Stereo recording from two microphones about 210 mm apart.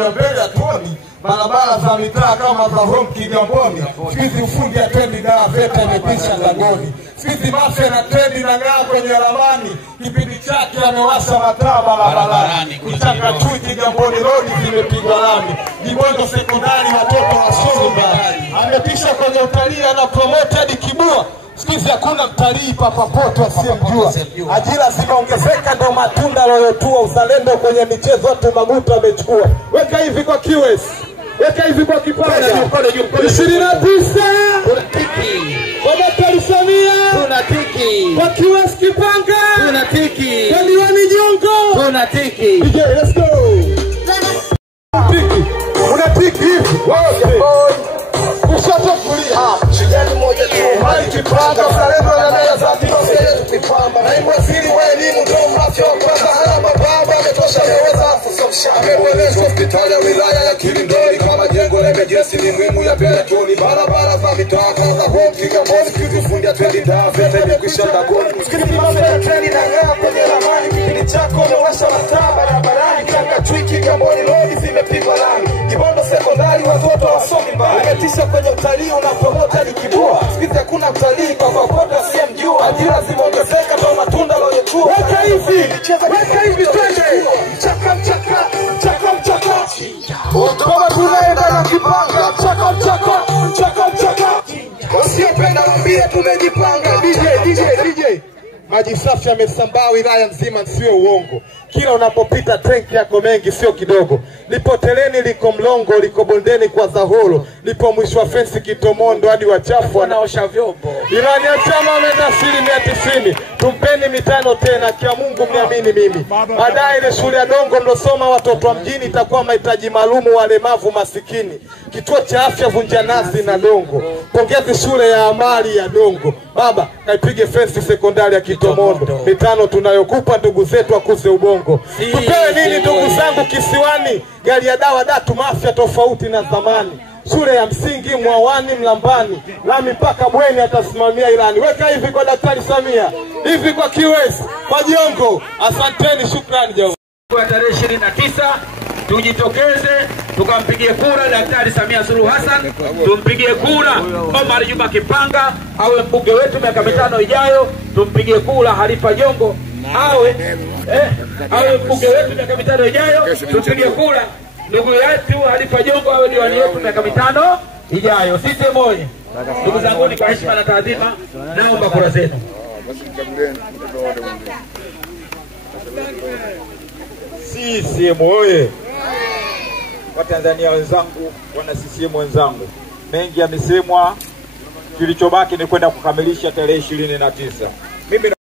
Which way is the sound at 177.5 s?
45° left (ahead or behind).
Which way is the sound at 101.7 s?
25° left (ahead or behind).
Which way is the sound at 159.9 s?
40° right (ahead or behind).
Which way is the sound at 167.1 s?
10° left (ahead or behind).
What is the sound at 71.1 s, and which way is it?
Music, 40° left (ahead or behind).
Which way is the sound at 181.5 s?
40° left (ahead or behind).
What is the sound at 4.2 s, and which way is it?
Speech, 45° right (ahead or behind).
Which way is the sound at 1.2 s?
20° right (ahead or behind).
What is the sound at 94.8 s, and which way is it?
Music, 45° left (ahead or behind).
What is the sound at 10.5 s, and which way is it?
A man's voice, 25° right (ahead or behind).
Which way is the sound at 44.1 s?
30° left (ahead or behind).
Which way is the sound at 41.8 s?
10° right (ahead or behind).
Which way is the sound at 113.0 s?
5° left (ahead or behind).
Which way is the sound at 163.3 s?
55° right (ahead or behind).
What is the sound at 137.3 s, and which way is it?
A man's voice, 15° left (ahead or behind).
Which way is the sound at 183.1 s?
15° left (ahead or behind).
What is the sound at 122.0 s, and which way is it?
Speech, centre (ahead or behind).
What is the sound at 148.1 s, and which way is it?
A man's voice, 30° left (ahead or behind).